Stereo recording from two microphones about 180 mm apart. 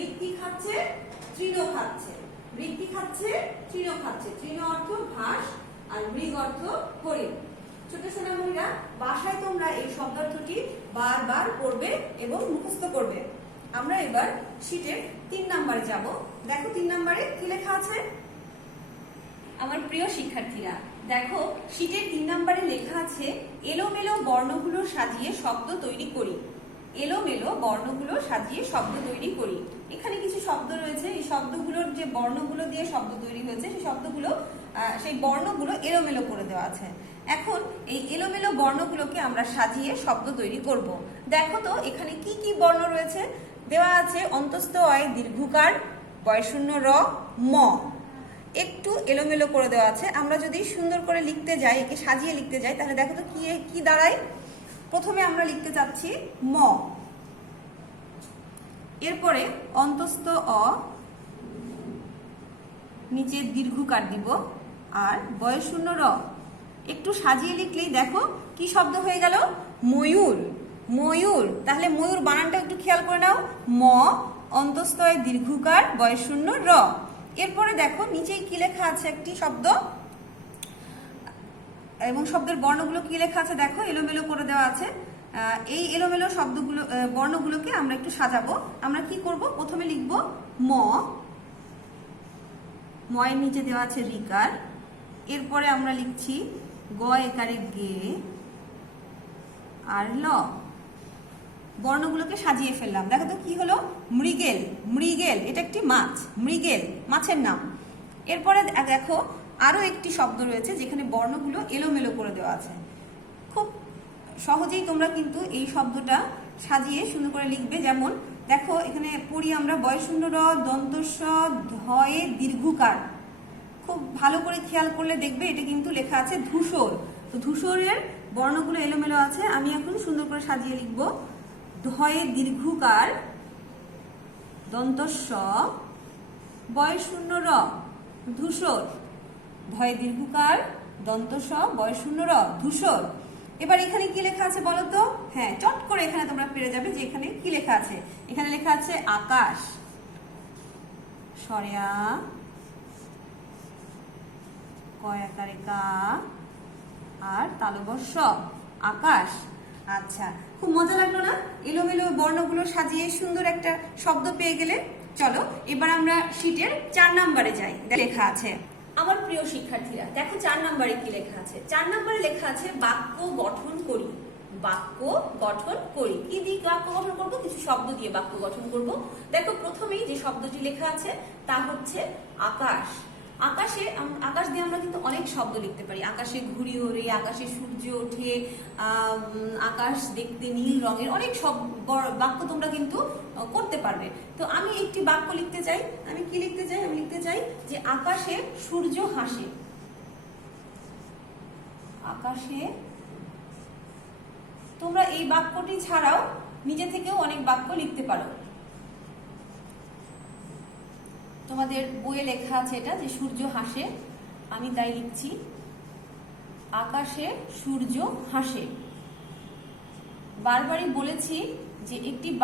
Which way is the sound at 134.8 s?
10° right (ahead or behind).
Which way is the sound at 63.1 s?
45° right (ahead or behind).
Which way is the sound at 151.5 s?
25° right (ahead or behind).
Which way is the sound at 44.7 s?
60° right (ahead or behind).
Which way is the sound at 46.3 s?
65° right (ahead or behind).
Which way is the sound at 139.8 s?
45° right (ahead or behind).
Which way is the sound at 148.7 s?
10° right (ahead or behind).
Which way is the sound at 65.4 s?
45° right (ahead or behind).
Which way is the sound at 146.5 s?
50° right (ahead or behind).